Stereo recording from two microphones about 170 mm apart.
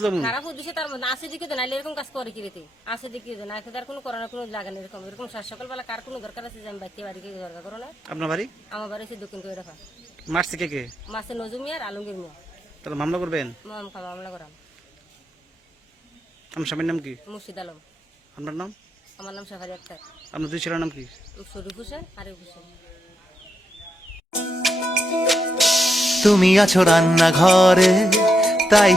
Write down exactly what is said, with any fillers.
খারাপ উদ্দেশ্যে তার মধ্যে আছে দিকে তো নাইলে এরকম কাজ করে কি রেতে আছে দিকে না তার কোনো করার কোনো লাগে না এরকম এরকম সকালবেলা কার কোনো দরকার আছে যে আমি বাইতে বাড়ি গিয়ে দরকার করো না। আপনার বাড়ি? আমার বাড়ি হচ্ছে দক্ষিণ কইরা ফা। মারছে কে কে? মারছে নজুম মিয়া আর আলমগীর মিয়া। তাহলে মামলা করবেন? মামলা করাম। আপনার স্বামীর নাম কি? মুর্শিদ আলম। আপনার নাম? আমার নাম সাফারি আক্তার। আপনার দুই ছেলের নাম কি? শরীফ হোসেন আরিফ হোসেন। তুমি আছো রান্না ঘরে তাই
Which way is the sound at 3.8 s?
Centre (ahead or behind).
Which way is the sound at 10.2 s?
Centre (ahead or behind).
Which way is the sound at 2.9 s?
35° left (ahead or behind).